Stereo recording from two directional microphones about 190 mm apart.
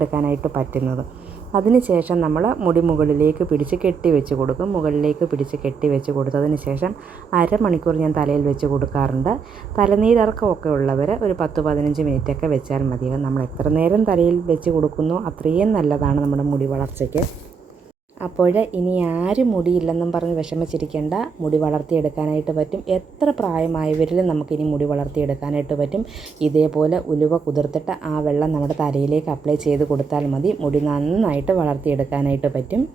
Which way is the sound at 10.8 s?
40° right (ahead or behind).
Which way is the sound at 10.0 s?
5° right (ahead or behind).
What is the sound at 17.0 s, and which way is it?
Speech, 10° right (ahead or behind).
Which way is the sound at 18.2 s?
10° right (ahead or behind).